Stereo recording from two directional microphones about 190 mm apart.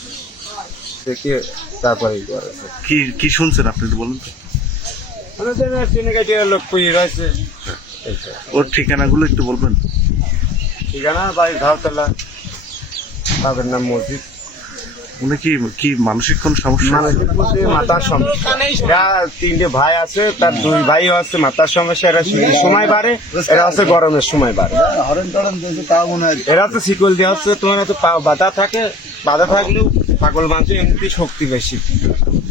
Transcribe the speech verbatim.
দেখে তারপরে কি কি শুনছেন আপনি বলুন তো? লোক রয়েছে ওর ঠিকানাগুলো একটু বলবেন? ঠিকানা বাড়ি ধারতলা, তাদের নাম মসজিদ। উনি কি কি মানসিক কোন সমস্যা? মানসিক বলতে মাথার সমস্যা। তিনটে ভাই আছে, তার দুই ভাই আছে মাথার সমস্যা। এরা শীতের সময় বাড়ে, এরা আছে গরমের সময় বাড়ে। এরা তো শিকল দেওয়া হচ্ছে, তোমার হয়তো বাধা থাকে, বাধা থাকলেও পাগল মানুষ এমনি শক্তি বেশি।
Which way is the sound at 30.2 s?
30° left (ahead or behind).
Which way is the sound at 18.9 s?
25° left (ahead or behind).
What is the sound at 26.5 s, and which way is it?
Speech, 20° left (ahead or behind).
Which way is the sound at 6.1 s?
20° left (ahead or behind).